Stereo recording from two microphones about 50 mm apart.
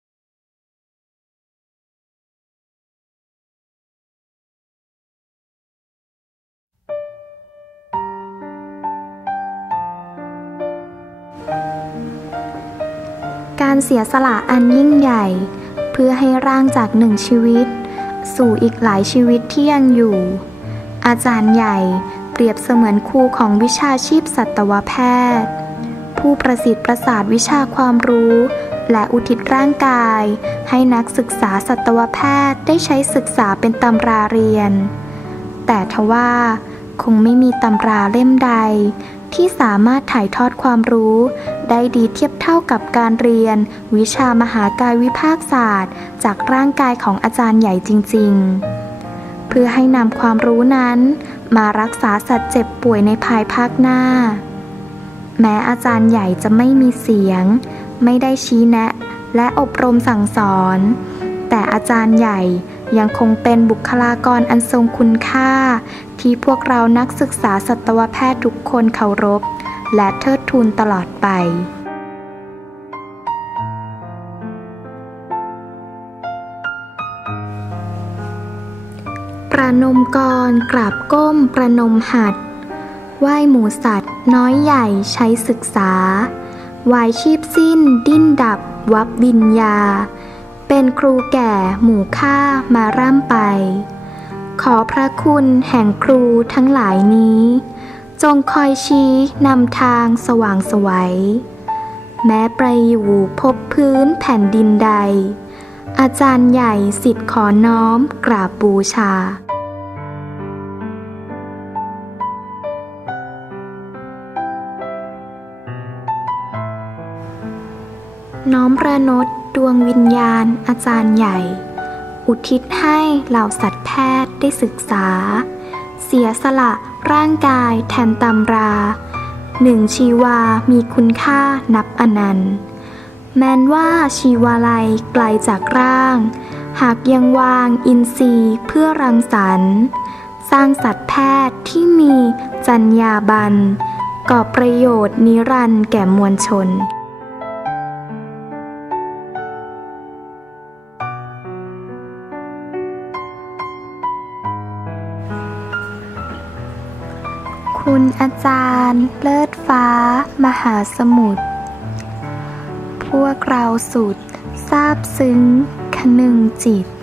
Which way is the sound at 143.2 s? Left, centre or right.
Centre.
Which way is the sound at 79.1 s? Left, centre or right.
Centre.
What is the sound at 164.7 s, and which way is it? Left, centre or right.
Music, centre.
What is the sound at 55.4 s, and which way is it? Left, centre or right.
A woman's voice, centre.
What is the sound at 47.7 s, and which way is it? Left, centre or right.
A woman's voice, centre.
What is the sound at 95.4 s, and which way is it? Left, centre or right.
A woman's voice, centre.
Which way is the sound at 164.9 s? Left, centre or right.
Centre.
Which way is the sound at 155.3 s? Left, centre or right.
Right.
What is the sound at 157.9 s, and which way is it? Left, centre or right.
Speech, centre.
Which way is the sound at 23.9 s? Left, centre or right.
Centre.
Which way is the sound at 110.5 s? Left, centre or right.
Centre.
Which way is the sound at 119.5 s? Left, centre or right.
Centre.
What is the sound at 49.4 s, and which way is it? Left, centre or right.
A woman's voice, centre.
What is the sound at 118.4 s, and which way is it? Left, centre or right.
Speech, centre.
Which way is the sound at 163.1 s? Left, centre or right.
Centre.